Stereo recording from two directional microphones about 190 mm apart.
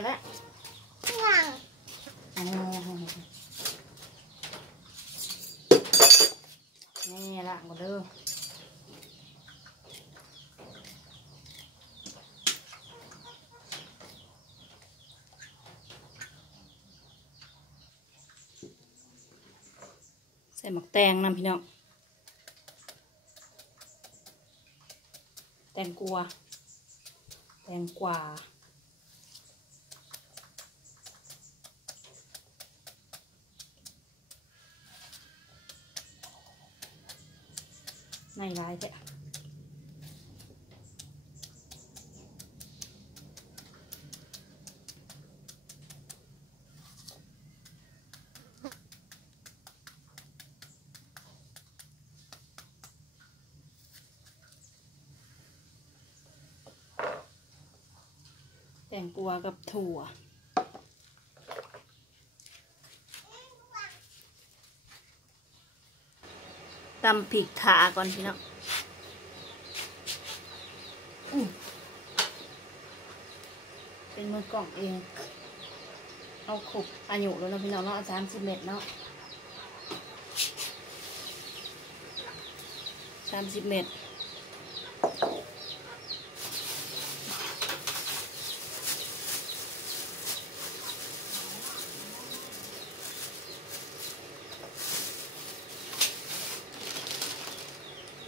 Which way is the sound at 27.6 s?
25° left (ahead or behind).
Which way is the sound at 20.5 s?
40° left (ahead or behind).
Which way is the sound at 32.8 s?
Centre (ahead or behind).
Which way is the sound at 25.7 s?
30° left (ahead or behind).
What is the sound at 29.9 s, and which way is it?
Typewriter, centre (ahead or behind).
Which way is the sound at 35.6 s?
Centre (ahead or behind).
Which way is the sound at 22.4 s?
Centre (ahead or behind).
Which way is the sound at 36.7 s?
Centre (ahead or behind).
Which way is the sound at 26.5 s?
Centre (ahead or behind).